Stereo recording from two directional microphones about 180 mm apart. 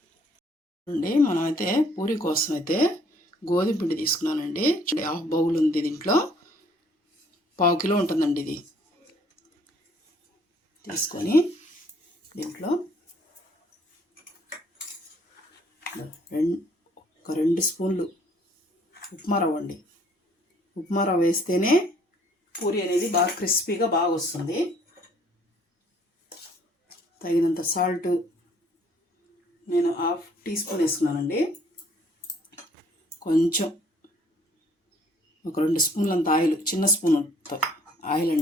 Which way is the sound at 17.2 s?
50° left (ahead or behind).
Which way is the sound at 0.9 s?
50° left (ahead or behind).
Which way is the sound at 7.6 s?
50° left (ahead or behind).